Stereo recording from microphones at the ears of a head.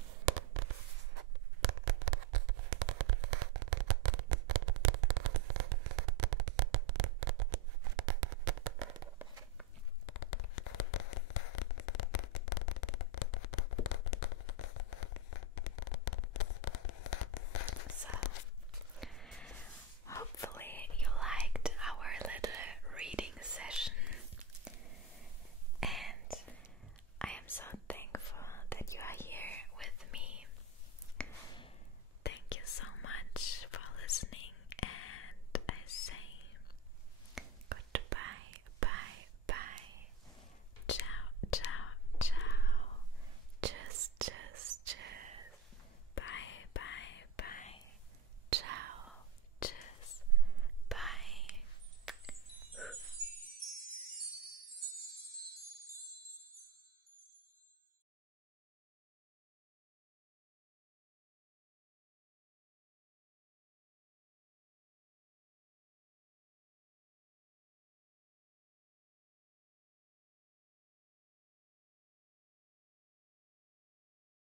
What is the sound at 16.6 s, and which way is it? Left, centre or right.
Whispering, left.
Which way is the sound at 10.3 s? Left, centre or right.
Left.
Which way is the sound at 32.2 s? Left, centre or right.
Left.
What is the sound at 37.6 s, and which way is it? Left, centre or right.
Whispering, right.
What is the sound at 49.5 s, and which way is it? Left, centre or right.
Whispering, left.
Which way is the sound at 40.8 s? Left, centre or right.
Left.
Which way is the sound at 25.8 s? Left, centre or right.
Centre.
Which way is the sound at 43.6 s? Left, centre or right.
Right.